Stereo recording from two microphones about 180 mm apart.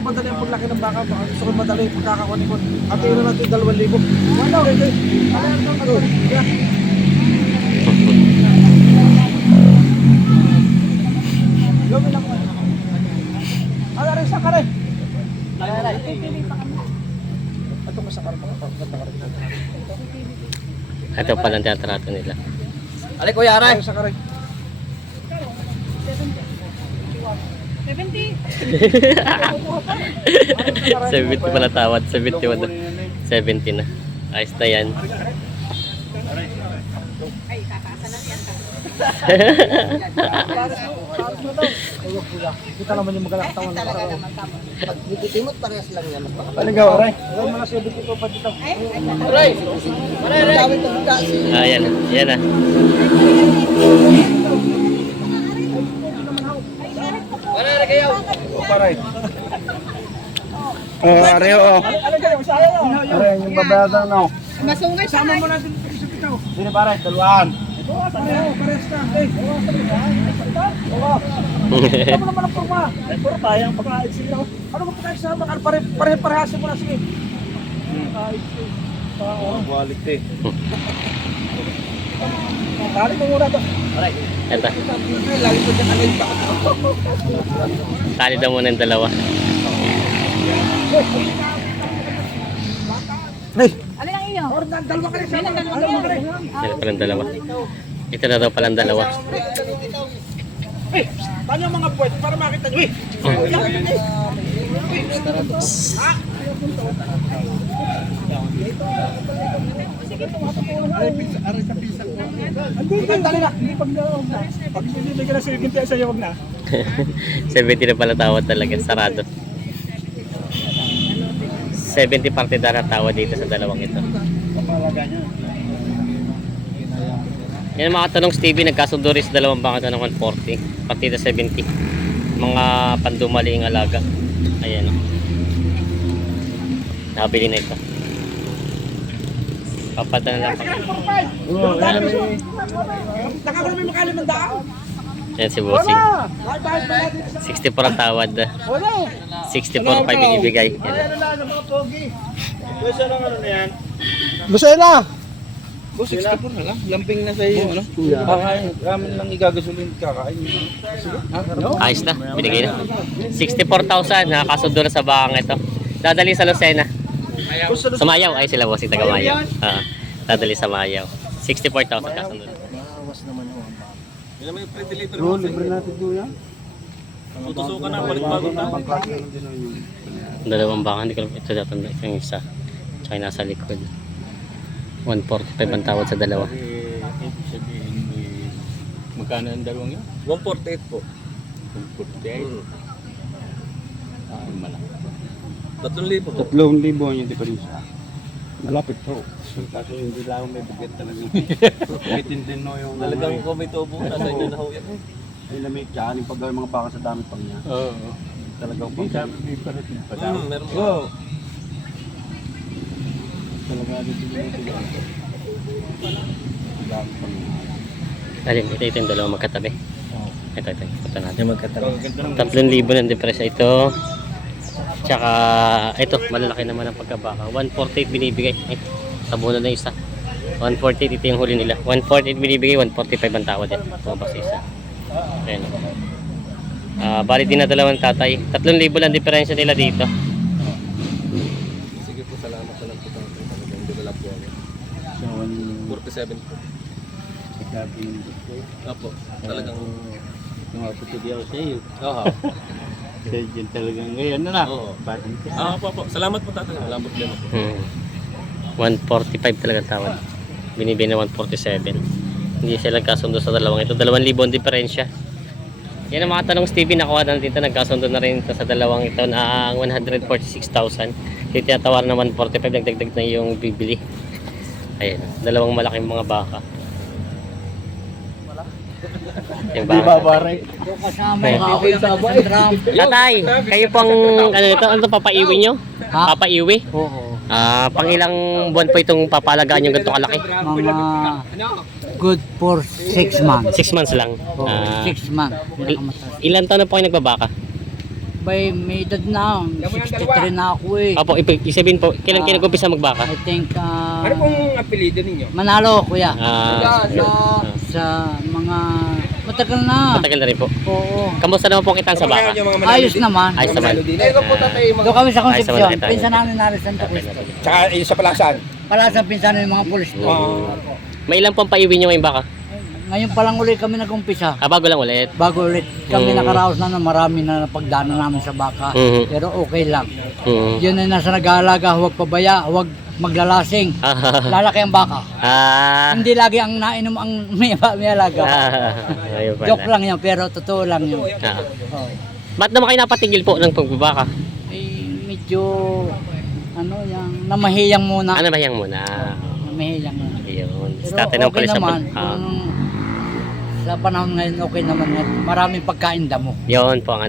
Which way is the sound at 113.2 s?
30° right (ahead or behind).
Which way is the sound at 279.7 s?
5° right (ahead or behind).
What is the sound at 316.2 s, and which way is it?
Speech, 30° right (ahead or behind).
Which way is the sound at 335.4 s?
20° right (ahead or behind).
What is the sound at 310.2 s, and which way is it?
Speech, 25° right (ahead or behind).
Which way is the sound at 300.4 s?
10° right (ahead or behind).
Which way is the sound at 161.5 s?
15° right (ahead or behind).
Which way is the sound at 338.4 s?
15° right (ahead or behind).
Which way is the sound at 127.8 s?
Centre (ahead or behind).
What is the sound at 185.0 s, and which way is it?
Speech, 20° right (ahead or behind).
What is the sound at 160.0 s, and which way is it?
Speech, 5° right (ahead or behind).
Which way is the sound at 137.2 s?
10° left (ahead or behind).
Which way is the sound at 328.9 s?
25° right (ahead or behind).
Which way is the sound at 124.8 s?
50° right (ahead or behind).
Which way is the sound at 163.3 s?
5° left (ahead or behind).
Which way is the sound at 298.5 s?
5° right (ahead or behind).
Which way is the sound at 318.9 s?
65° right (ahead or behind).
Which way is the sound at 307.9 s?
5° right (ahead or behind).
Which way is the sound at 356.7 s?
15° right (ahead or behind).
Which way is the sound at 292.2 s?
15° right (ahead or behind).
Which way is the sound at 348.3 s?
20° right (ahead or behind).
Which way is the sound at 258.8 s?
5° right (ahead or behind).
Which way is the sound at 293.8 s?
45° right (ahead or behind).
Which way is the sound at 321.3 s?
25° right (ahead or behind).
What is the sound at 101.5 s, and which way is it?
Speech, 40° right (ahead or behind).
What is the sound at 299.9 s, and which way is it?
Speech, 30° left (ahead or behind).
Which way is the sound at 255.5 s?
Centre (ahead or behind).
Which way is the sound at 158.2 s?
15° right (ahead or behind).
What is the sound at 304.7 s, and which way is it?
Speech, 40° left (ahead or behind).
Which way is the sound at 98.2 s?
5° left (ahead or behind).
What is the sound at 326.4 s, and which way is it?
A man's voice, centre (ahead or behind).